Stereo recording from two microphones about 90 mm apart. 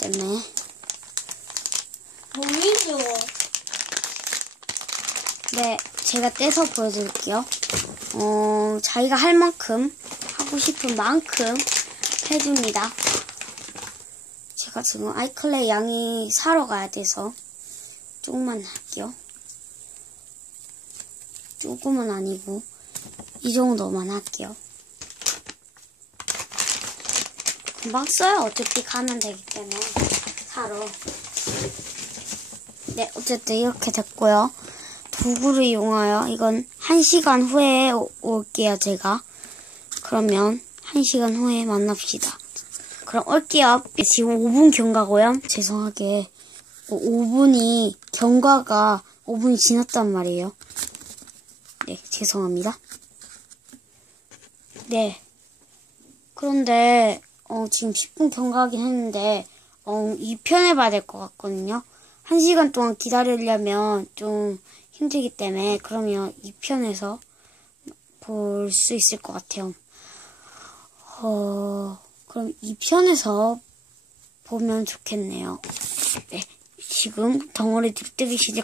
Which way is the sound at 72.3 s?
60° right (ahead or behind).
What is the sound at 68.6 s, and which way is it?
Speech, 20° right (ahead or behind).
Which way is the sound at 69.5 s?
15° right (ahead or behind).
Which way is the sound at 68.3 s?
10° right (ahead or behind).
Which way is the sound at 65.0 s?
25° right (ahead or behind).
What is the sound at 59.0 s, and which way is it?
Speech, 40° right (ahead or behind).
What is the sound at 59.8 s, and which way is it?
Speech, 20° right (ahead or behind).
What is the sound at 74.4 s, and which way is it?
Speech, 30° right (ahead or behind).